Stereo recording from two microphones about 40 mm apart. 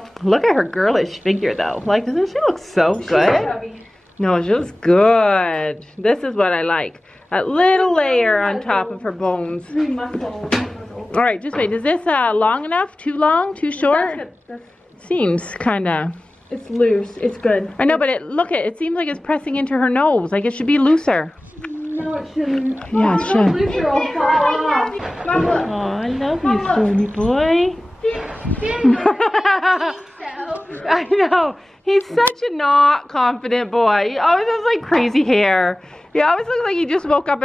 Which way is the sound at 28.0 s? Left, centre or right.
Left.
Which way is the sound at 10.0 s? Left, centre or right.
Centre.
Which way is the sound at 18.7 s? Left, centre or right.
Left.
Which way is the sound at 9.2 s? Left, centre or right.
Left.